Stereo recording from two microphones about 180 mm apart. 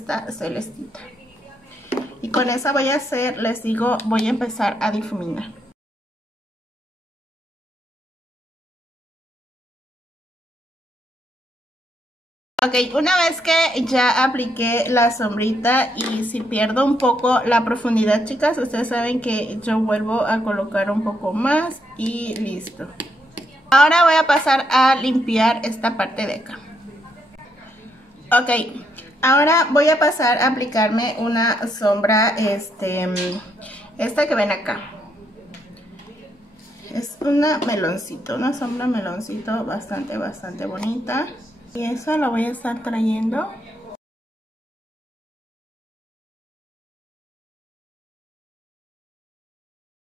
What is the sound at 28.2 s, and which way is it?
A woman's voice, 10° left (ahead or behind).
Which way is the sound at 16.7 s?
5° left (ahead or behind).